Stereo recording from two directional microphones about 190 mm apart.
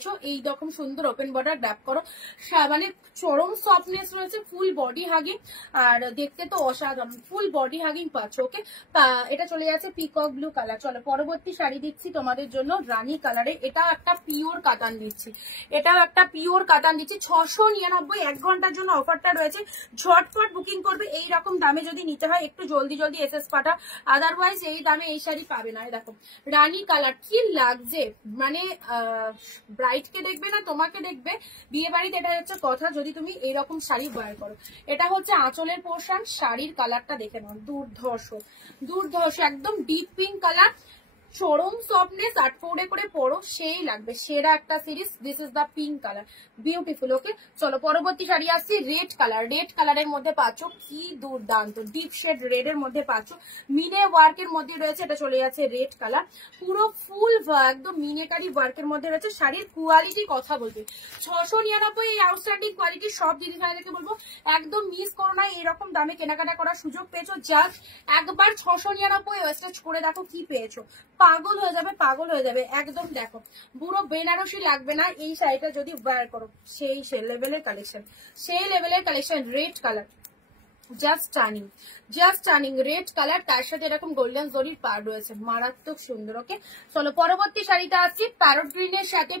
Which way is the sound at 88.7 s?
20° right (ahead or behind).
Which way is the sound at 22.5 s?
10° right (ahead or behind).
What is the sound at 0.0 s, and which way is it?
A woman's voice, 20° right (ahead or behind).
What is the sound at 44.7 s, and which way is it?
A woman's voice, 20° right (ahead or behind).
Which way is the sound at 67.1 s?
15° right (ahead or behind).